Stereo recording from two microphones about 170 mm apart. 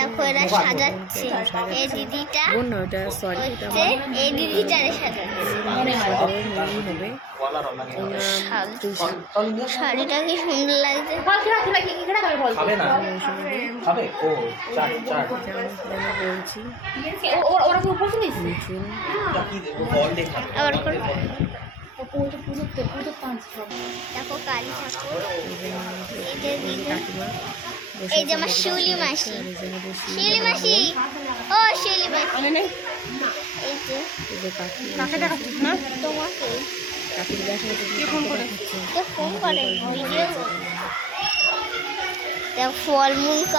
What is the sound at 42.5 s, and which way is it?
Speech, 10° left (ahead or behind).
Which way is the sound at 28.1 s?
5° left (ahead or behind).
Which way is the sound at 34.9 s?
5° left (ahead or behind).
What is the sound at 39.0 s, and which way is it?
Speech, 10° left (ahead or behind).